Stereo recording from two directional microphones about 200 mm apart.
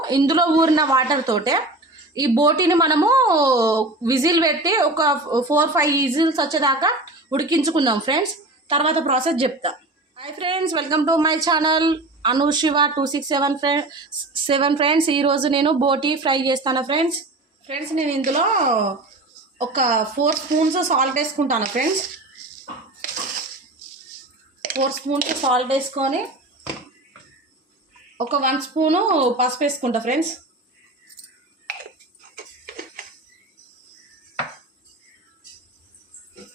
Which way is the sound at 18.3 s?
35° right (ahead or behind).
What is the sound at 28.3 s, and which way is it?
Speech, 40° right (ahead or behind).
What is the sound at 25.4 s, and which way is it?
Speech, 30° right (ahead or behind).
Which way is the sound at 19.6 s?
35° right (ahead or behind).